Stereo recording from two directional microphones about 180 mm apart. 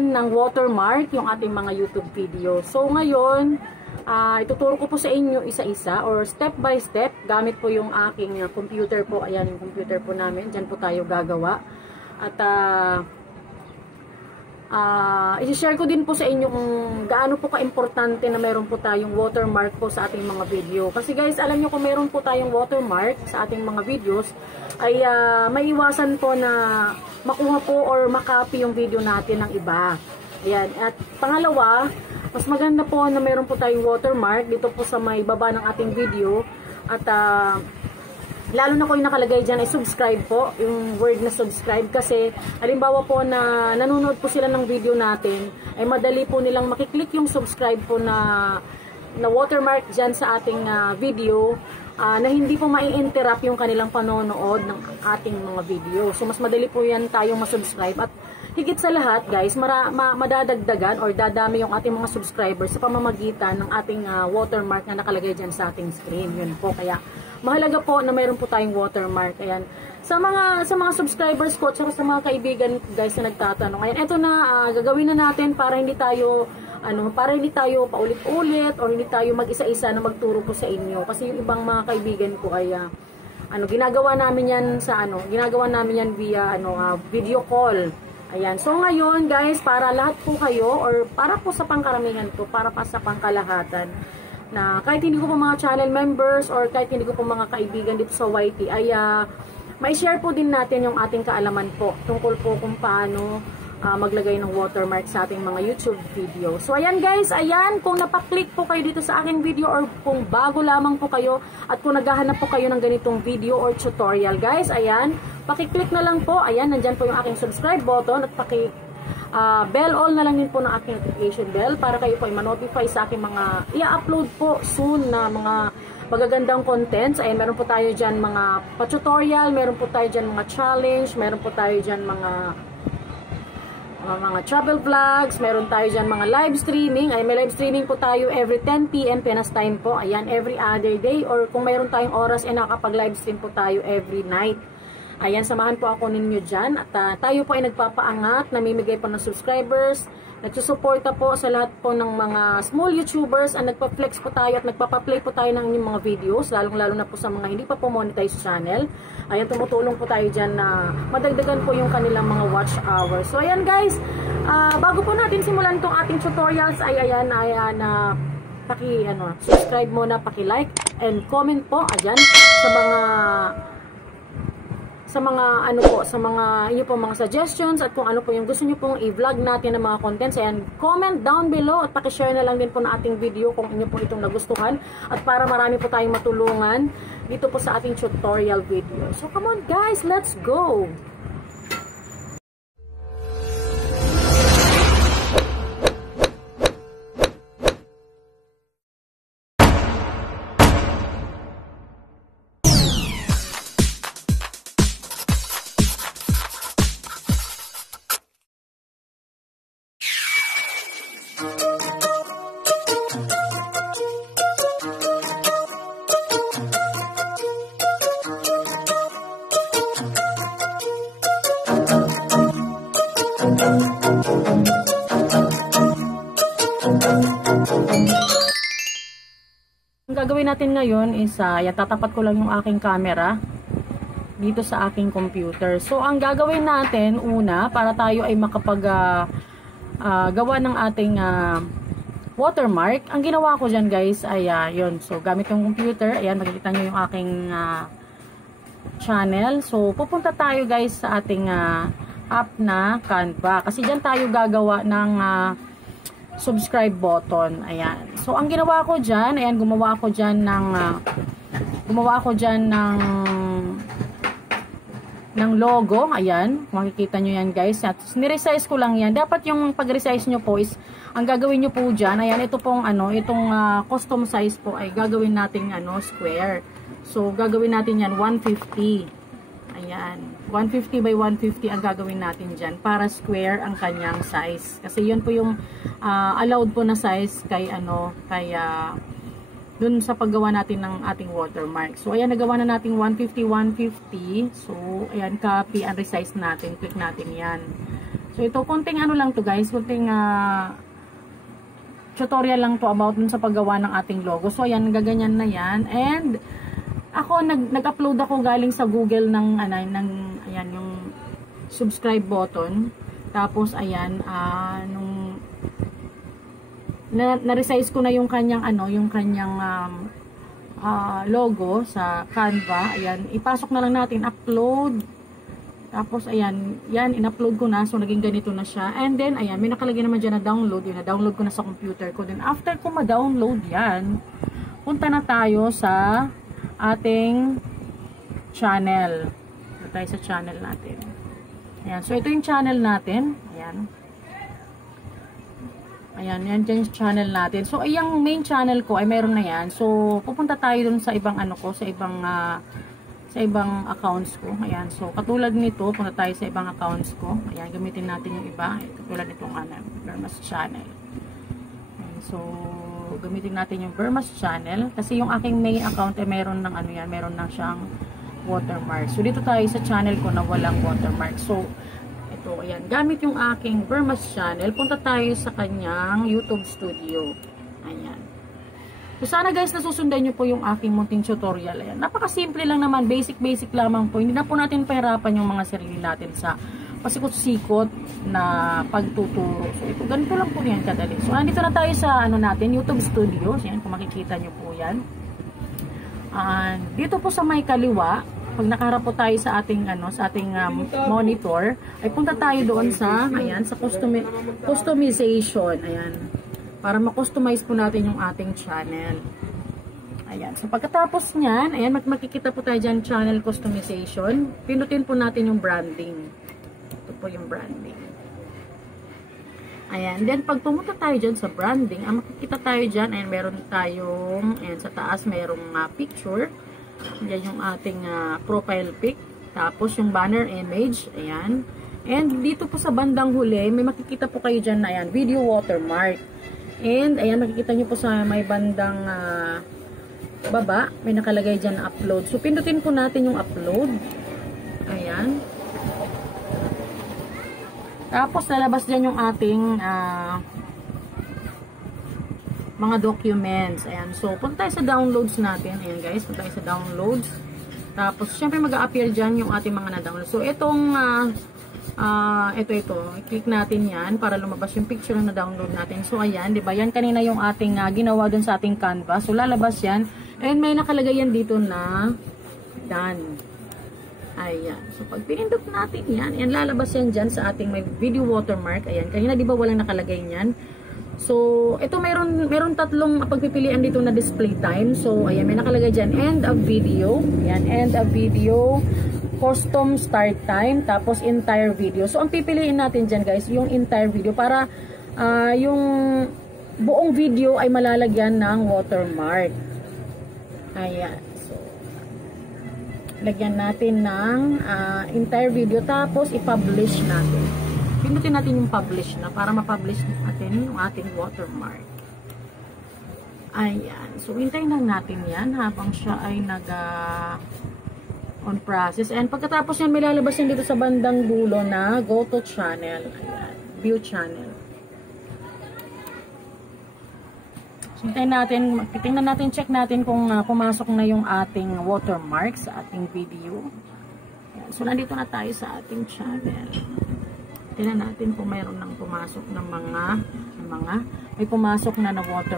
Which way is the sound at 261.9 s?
Centre (ahead or behind).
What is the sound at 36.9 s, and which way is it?
A woman's voice, 20° left (ahead or behind).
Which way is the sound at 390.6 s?
5° right (ahead or behind).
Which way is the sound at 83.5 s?
20° left (ahead or behind).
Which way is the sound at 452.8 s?
5° right (ahead or behind).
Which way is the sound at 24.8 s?
20° left (ahead or behind).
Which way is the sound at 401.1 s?
5° right (ahead or behind).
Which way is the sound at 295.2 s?
5° right (ahead or behind).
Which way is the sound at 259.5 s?
Centre (ahead or behind).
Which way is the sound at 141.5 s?
20° left (ahead or behind).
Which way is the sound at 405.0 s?
5° right (ahead or behind).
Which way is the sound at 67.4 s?
20° left (ahead or behind).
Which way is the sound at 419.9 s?
5° right (ahead or behind).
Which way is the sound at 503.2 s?
Centre (ahead or behind).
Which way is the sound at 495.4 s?
5° left (ahead or behind).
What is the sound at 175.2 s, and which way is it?
A woman's voice, 20° left (ahead or behind).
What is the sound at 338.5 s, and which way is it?
A woman's voice, 5° right (ahead or behind).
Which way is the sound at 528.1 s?
Centre (ahead or behind).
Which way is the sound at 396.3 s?
5° right (ahead or behind).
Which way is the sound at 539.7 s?
10° right (ahead or behind).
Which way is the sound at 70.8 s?
20° left (ahead or behind).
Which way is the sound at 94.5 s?
20° left (ahead or behind).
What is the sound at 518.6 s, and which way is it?
A woman's voice, centre (ahead or behind).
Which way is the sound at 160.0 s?
20° left (ahead or behind).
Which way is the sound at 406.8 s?
10° right (ahead or behind).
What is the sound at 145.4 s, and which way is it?
A woman's voice, 25° left (ahead or behind).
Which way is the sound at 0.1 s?
20° left (ahead or behind).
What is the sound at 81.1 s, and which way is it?
A woman's voice, 20° left (ahead or behind).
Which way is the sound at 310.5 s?
Centre (ahead or behind).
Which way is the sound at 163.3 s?
20° left (ahead or behind).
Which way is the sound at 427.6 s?
5° right (ahead or behind).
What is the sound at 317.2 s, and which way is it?
A woman's voice, centre (ahead or behind).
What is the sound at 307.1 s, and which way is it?
A woman's voice, 10° right (ahead or behind).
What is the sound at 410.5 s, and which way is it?
A woman's voice, 10° right (ahead or behind).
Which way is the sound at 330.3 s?
5° left (ahead or behind).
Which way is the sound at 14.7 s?
25° left (ahead or behind).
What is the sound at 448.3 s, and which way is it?
A woman's voice, centre (ahead or behind).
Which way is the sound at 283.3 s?
Centre (ahead or behind).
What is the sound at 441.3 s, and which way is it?
A woman's voice, 5° left (ahead or behind).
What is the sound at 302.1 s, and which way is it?
Speech, 10° right (ahead or behind).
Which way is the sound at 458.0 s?
5° right (ahead or behind).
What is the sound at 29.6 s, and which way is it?
A woman's voice, 20° left (ahead or behind).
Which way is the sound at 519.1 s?
5° left (ahead or behind).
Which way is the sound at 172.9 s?
20° left (ahead or behind).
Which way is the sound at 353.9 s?
Centre (ahead or behind).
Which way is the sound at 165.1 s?
20° left (ahead or behind).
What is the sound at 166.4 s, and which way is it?
A woman's voice, 20° left (ahead or behind).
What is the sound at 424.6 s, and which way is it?
A woman's voice, 5° right (ahead or behind).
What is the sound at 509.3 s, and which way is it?
A woman's voice, 5° left (ahead or behind).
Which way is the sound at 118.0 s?
20° left (ahead or behind).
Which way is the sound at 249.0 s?
Centre (ahead or behind).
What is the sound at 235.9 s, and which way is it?
A woman's voice, centre (ahead or behind).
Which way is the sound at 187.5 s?
20° left (ahead or behind).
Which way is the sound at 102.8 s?
20° left (ahead or behind).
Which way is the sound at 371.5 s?
5° right (ahead or behind).